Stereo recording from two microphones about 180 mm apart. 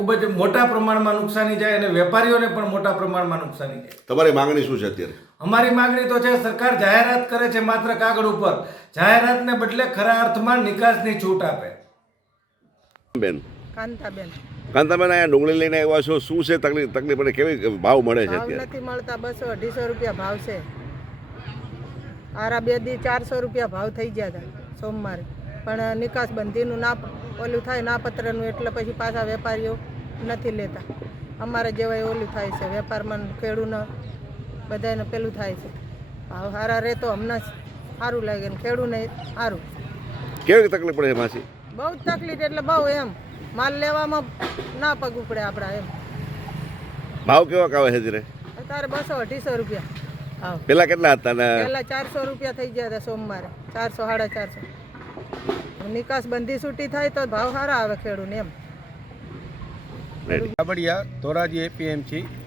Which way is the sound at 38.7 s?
10° left (ahead or behind).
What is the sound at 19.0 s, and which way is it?
Speech, 5° left (ahead or behind).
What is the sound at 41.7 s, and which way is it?
Speech, 10° left (ahead or behind).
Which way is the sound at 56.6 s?
10° left (ahead or behind).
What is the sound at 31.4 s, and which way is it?
Speech, 5° left (ahead or behind).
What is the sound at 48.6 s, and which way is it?
Speech, 5° left (ahead or behind).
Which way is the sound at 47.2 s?
5° right (ahead or behind).